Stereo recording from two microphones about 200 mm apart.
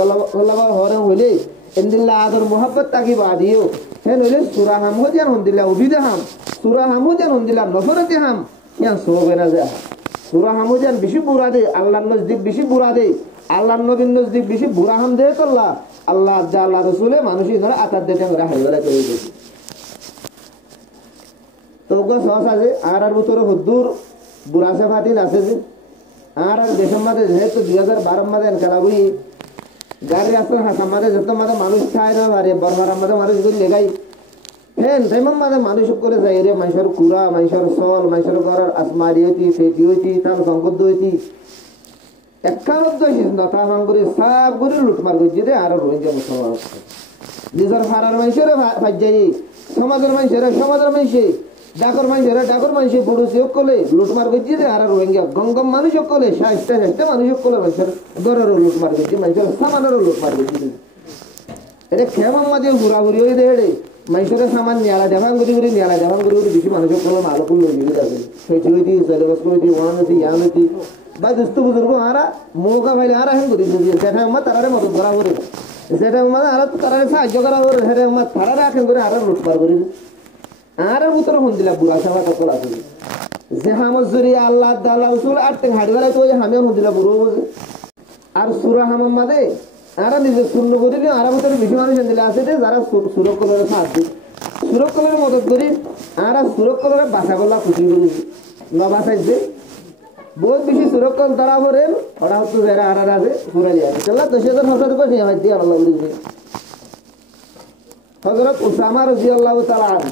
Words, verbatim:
ওলামা হরে হইলে এন্দিল্লা আদর মোহাব্বত তাকি বাদিও হেন হইলে সূরা হাম হদিয়ান হন্দিল্লা উবিদে হাম সূরা হাম হদিয়ান হন্দিল্লা নফরতে হাম ইয়ান সোবে না যায় সূরা হাম হদিয়ান বেশি বুরা দে আল্লাহর নজদিক বেশি বুরা দে আল্লাহর নবীর নজদিক বেশি বুরা হাম দে করলা আল্লাহ যা আল্লাহ রাসূলে মানুষই ধরে আতার দিতে আমরা হাইওয়ালা করে দিয়েছি তো গো সহজ আছে আর আর ভিতরে হুদুর বুরাসা ফাতিল আছে যে আর আর দেশের মধ্যে যেহেতু দুই হাজার বারো মধ্যে এনকালাবুই গাড়ি রাস্তার হাসার মধ্যে যত মধ্যে মানুষ খায় না পারে বরমারার মধ্যে মানুষগুলি লেগাই হ্যাঁ তেমন মধ্যে মানুষ করে যায় রে মানুষের কুড়া মানুষের সল মানুষের ঘরের আসমারি হইতি ফেটি হইতি তার সংকট হইতি একাবদ্ধ নথা ভাঙগুলি সব গুলি লুটমার করছি রে আর রোহিঙ্গা মুসলমান নিজের ফারার মানুষের ভাজ যাই সমাজের মানুষেরা সমাজের মানুষে ডাকর মানুষেরা ডাকর মানুষে বুড়ো সে কলে লুটমার করছি রে আর রোহিঙ্গা গঙ্গম মানুষ কলে সাহিত্যে সাহিত্যে মানুষ কলে মানুষের ঘরেরও লুটমার করছি মানুষের সামানেরও লুটমার করছি এটা খেমার মাঝে ঘুরাঘুরি হয়ে দেড়ে মানুষের সামান নিয়ালা দেভান করি করি নিয়ালা দেভান করি করি বেশি মানুষের কলে মালো ফুল লইয়ে যাবে সেটি হইতি সিলেবাস হইতি ওয়ান হইতি ইয়ান হইতি বা দুস্থ বুজুর্গ আরা মৌকা ভাইলে আর হেন করি যদি সেটা আমার তারারে মদত করা করে সেটা মানে আর তারারে সাহায্য করা করে সেটা আমার তারারে আখেন করে আর লুটপার করি আর ভিতরে হন্দিলা বুড়া সাবা কল আছে যে হামর জরিয়া আল্লাহ তাআলা রাসূল আটতে হাড়ি বেলা তো হামে হন্দিলা বুড়ো বুঝে আর সূরা হামাম মাদে আর নিজে শূন্য করিলে আর ভিতরে বেশি মানুষ হন্দিলা আছে যে যারা সুরক্ষলের সাহায্য সুরক্ষলের মদত করি আর সুরক্ষলের বাসা গলা খুশি করি না বাসাইছে বহুত বেশি সুরক্ষল তারা করেন ওরা হচ্ছে যারা আর আছে ঘুরে যায় চলা দশ হাজার হঠাৎ করে নিয়ে হয় দিয়ে আল্লাহ বলেছে হযরত উসামা রাদিয়াল্লাহু তাআলা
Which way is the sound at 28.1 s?
55° left (ahead or behind).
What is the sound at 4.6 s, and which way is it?
A man's voice, 45° left (ahead or behind).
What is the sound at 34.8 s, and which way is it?
Speech, 50° left (ahead or behind).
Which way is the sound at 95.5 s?
50° left (ahead or behind).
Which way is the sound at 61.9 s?
45° left (ahead or behind).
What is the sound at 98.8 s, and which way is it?
Speech, 50° left (ahead or behind).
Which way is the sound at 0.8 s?
50° left (ahead or behind).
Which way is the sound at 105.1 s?
50° left (ahead or behind).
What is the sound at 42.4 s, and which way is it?
Speech, 45° left (ahead or behind).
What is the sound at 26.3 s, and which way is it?
A man's voice, 50° left (ahead or behind).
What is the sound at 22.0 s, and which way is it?
Speech, 50° left (ahead or behind).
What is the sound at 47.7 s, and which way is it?
Speech, 45° left (ahead or behind).